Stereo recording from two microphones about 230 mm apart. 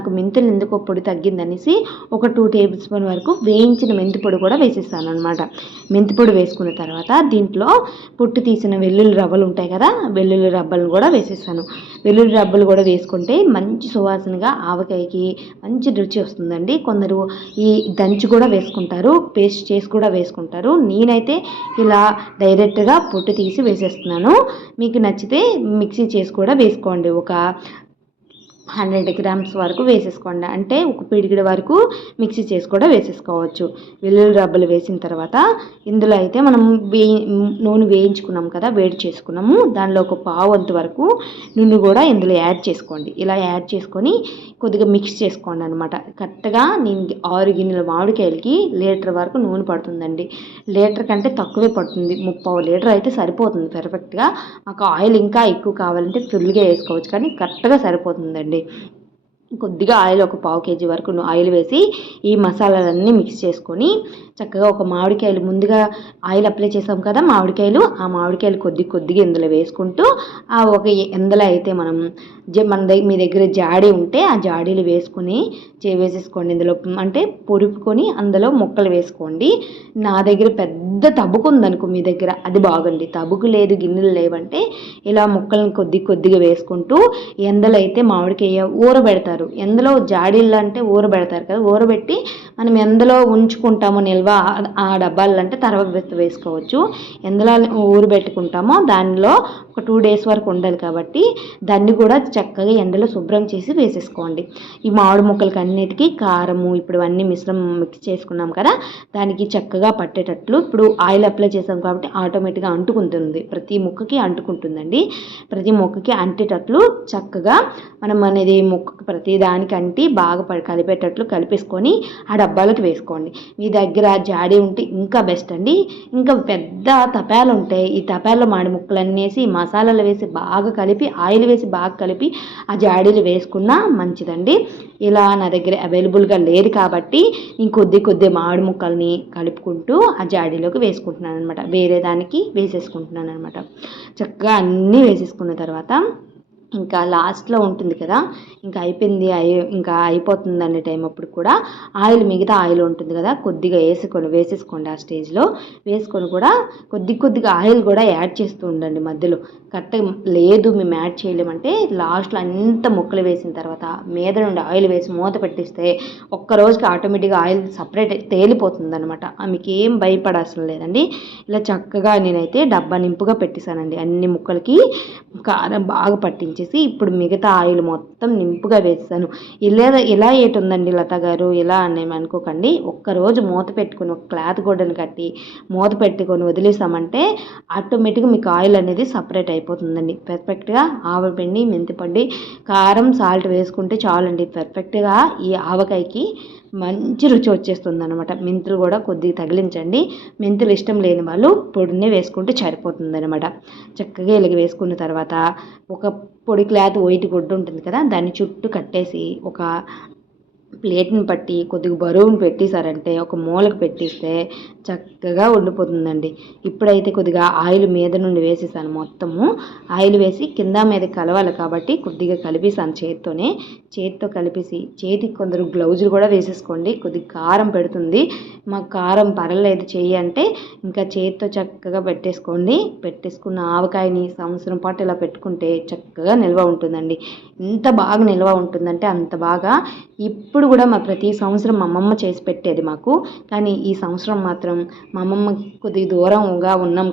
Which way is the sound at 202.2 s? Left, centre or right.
Centre.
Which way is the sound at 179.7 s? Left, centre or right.
Centre.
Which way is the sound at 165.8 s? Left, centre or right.
Centre.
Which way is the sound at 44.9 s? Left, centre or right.
Centre.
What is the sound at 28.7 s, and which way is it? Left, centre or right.
A woman's voice, centre.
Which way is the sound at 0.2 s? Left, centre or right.
Centre.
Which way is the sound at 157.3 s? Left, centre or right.
Centre.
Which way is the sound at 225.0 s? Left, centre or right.
Centre.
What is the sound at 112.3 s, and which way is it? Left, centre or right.
A woman's voice, centre.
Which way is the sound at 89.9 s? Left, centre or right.
Centre.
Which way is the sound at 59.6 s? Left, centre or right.
Centre.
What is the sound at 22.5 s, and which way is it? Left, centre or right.
A woman's voice, centre.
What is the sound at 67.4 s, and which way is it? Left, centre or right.
A woman's voice, centre.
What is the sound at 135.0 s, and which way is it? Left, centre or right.
A woman's voice, centre.